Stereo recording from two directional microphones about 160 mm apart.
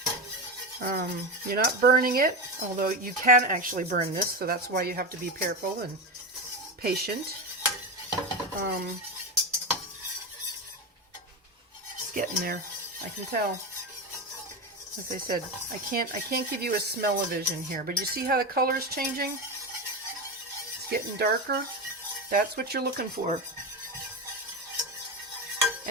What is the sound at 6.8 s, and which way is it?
Cutlery, 75° right (ahead or behind).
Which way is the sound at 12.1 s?
55° right (ahead or behind).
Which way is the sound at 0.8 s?
65° right (ahead or behind).